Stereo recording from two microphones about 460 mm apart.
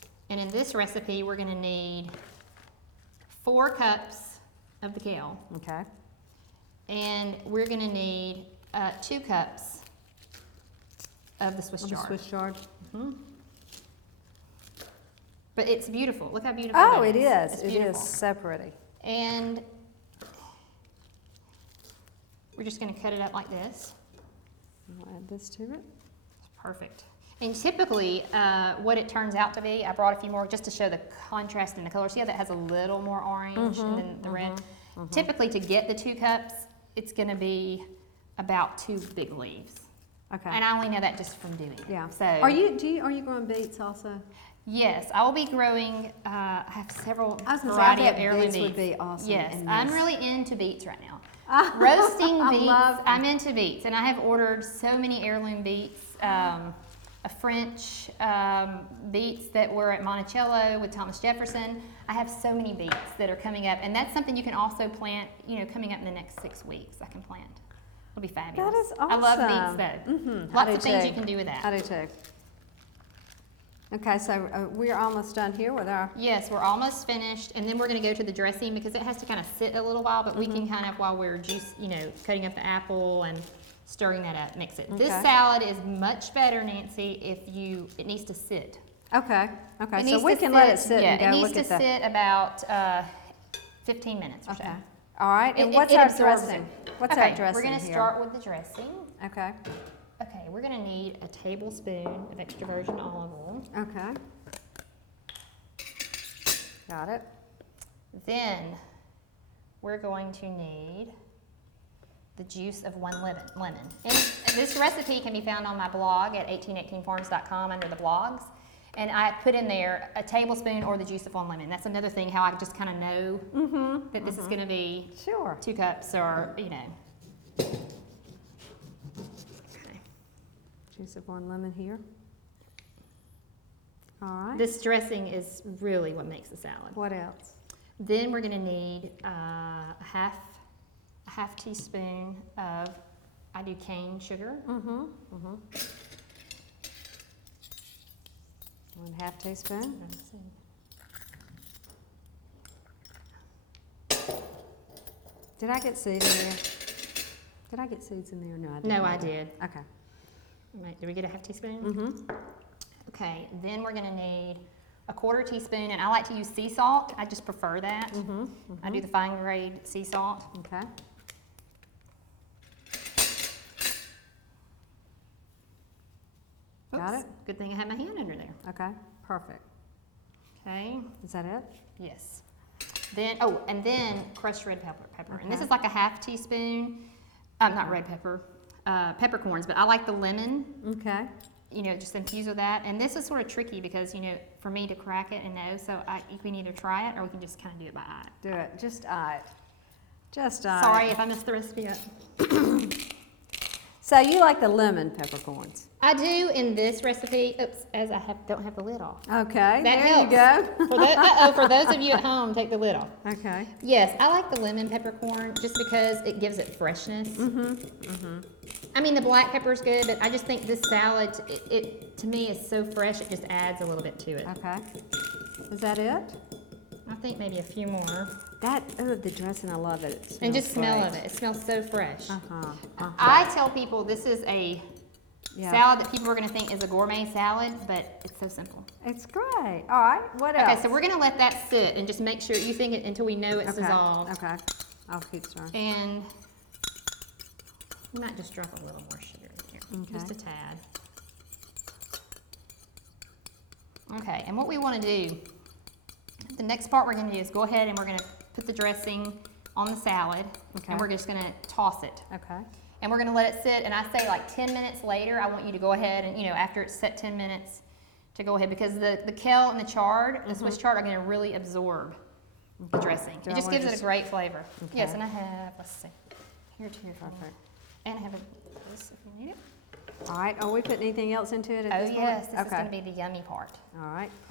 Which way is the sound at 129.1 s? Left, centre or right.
Centre.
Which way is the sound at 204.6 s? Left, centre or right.
Left.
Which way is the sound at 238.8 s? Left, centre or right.
Left.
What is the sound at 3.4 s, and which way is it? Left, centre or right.
Speech, right.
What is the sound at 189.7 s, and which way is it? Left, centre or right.
A woman's voice, right.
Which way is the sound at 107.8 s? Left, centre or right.
Right.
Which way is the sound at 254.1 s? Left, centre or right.
Right.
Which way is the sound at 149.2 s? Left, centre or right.
Left.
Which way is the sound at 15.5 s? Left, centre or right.
Right.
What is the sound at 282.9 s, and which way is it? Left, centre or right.
A woman's voice, right.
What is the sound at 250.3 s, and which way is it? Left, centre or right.
A woman's voice, right.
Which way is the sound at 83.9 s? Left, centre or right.
Right.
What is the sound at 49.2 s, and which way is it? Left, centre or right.
A woman's voice, right.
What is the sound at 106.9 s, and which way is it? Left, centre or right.
Speech, left.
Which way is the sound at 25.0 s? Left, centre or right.
Centre.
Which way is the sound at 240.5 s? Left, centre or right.
Right.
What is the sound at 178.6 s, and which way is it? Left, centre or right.
A woman's voice, left.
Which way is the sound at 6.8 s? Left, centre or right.
Right.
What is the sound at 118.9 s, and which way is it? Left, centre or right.
A woman's voice, right.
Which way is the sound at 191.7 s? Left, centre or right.
Right.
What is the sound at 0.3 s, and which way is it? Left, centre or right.
Speech, right.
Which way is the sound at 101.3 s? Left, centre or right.
Right.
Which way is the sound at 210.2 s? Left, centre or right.
Left.